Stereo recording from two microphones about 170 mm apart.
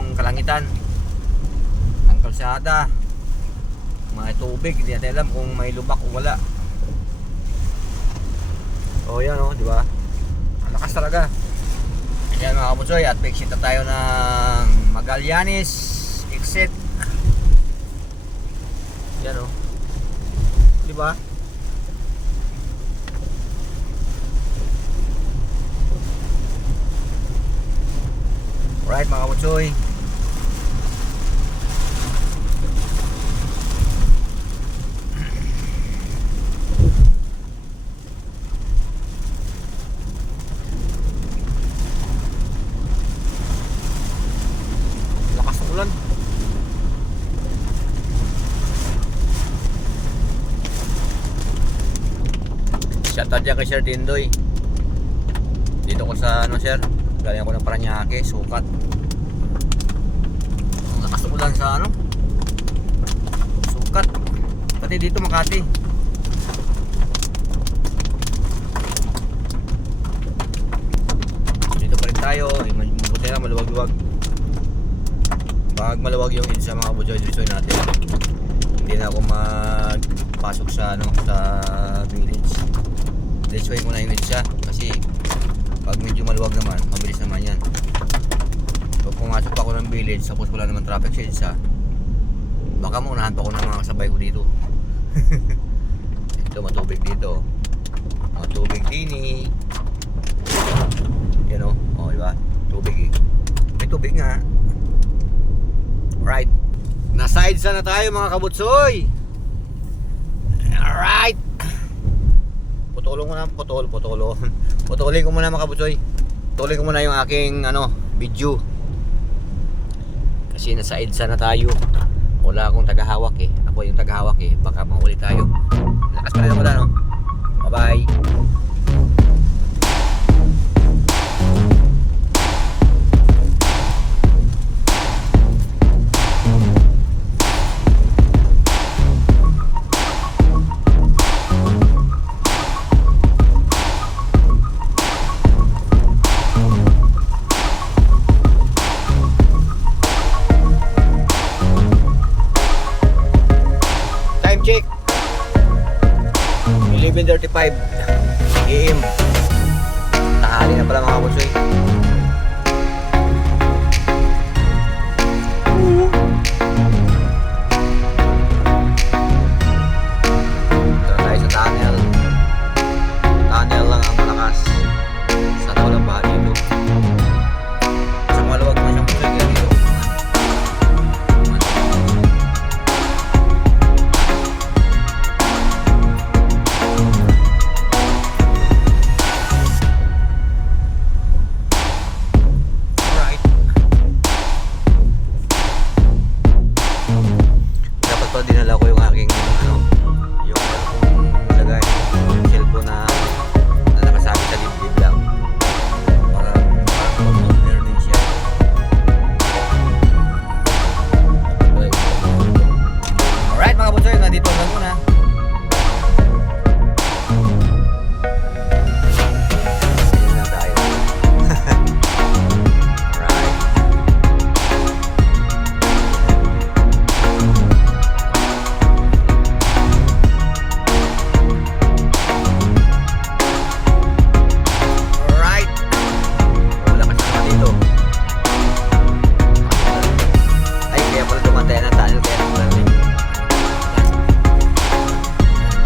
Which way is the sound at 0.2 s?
10° right (ahead or behind).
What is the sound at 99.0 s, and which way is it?
Speech, 15° right (ahead or behind).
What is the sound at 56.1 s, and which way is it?
Speech, 25° right (ahead or behind).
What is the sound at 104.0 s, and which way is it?
Speech, 15° right (ahead or behind).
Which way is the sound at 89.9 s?
15° right (ahead or behind).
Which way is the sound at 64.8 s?
15° right (ahead or behind).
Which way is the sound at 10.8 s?
15° right (ahead or behind).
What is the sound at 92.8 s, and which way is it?
Speech, 15° right (ahead or behind).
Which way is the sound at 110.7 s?
10° right (ahead or behind).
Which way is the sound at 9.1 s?
20° right (ahead or behind).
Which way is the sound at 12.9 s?
10° right (ahead or behind).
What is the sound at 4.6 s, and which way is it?
Speech, 10° right (ahead or behind).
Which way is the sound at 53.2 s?
20° right (ahead or behind).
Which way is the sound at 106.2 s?
15° right (ahead or behind).